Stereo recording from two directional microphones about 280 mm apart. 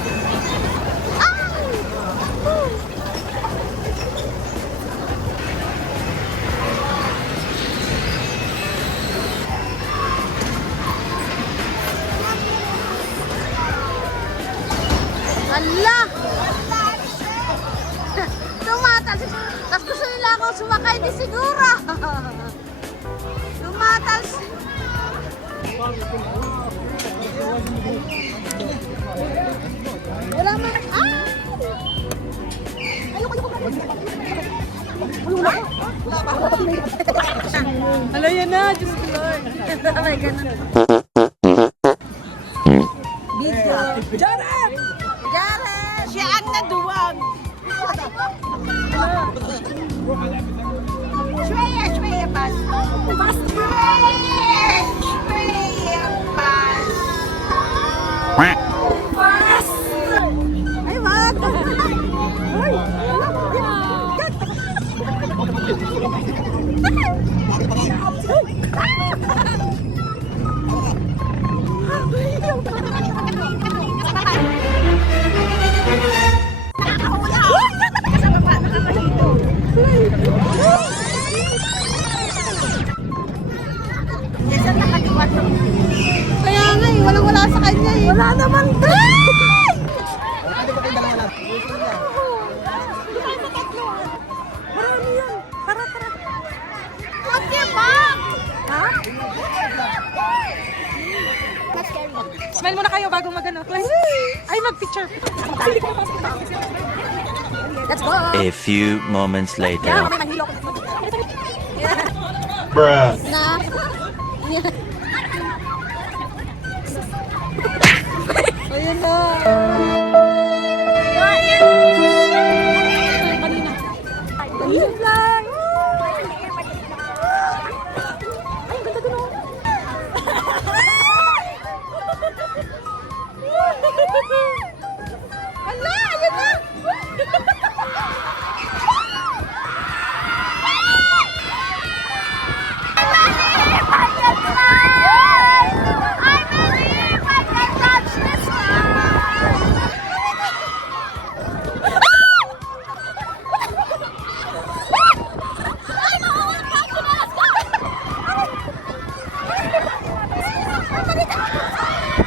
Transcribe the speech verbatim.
Ala! Tumatas. Tapos gusto nila akong sumakay, di siguro. Tumatas. Wala man. Ah! Ayoko, ayoko. Wala yan na, Diyos ko Lord. May ganun. Video. Jared! Jared! Siya ang naduwag. Shreya, Shreya Bas. Bas Shreya! Shreya Bas. Bas! Ay, wag! Ay! Kaya nga eh, walang wala sa kanya eh. Wala naman din! Marami yan! Tara, tara! What's your mom? Ha? Smile muna kayo bago mag-ano. Ay, mag-picture. Let's go! A few moments later. Bruh. Na. Ayan na. Kanina. Ayun lang. Ay, ganda doon oh. Hala, ayun na.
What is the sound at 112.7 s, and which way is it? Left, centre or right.
Speech, centre.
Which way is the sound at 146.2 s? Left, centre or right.
Centre.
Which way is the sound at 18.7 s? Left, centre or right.
Centre.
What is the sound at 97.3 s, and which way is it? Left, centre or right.
Children playing, centre.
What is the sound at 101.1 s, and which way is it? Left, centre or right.
Chicken, left.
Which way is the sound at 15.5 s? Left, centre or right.
Centre.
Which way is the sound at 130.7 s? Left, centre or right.
Centre.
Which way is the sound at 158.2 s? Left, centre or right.
Centre.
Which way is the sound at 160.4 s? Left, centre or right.
Centre.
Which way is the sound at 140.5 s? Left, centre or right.
Centre.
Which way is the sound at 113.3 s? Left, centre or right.
Centre.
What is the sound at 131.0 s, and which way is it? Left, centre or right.
Crowd, centre.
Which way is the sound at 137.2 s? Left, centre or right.
Right.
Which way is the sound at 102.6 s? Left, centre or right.
Centre.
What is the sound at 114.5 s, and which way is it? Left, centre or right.
Speech, centre.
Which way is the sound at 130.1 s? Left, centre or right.
Centre.